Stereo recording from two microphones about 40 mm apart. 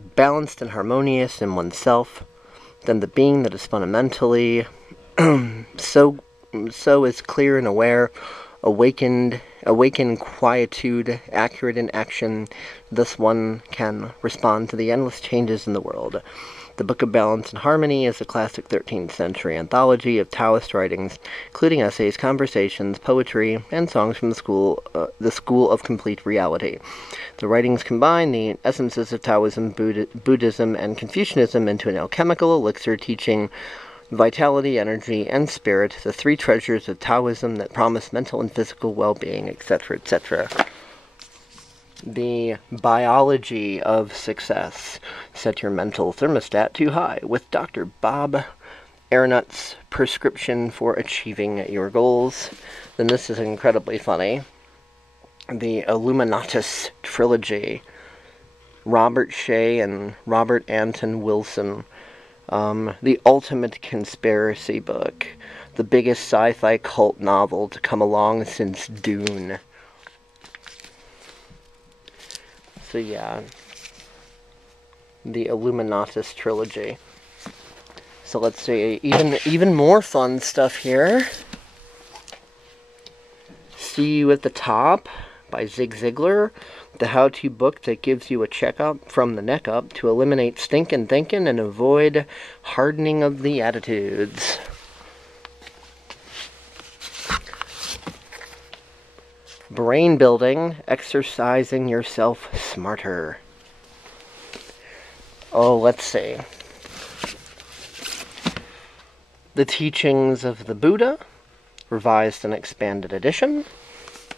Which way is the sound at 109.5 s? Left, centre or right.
Centre.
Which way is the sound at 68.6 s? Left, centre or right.
Centre.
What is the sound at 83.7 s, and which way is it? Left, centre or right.
Speech, centre.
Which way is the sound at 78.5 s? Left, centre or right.
Centre.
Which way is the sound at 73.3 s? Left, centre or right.
Centre.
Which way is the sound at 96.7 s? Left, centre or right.
Centre.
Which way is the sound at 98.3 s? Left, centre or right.
Right.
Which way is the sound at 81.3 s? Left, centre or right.
Right.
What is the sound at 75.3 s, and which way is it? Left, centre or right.
Speech, centre.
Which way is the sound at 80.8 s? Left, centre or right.
Centre.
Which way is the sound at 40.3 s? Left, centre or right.
Centre.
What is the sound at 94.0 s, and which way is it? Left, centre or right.
Speech, centre.